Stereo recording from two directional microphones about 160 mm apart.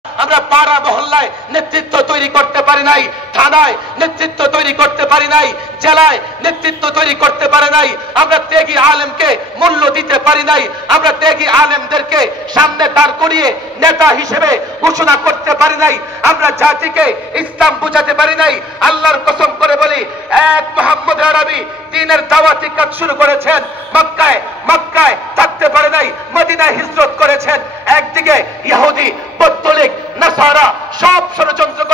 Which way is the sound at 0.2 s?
30° right (ahead or behind).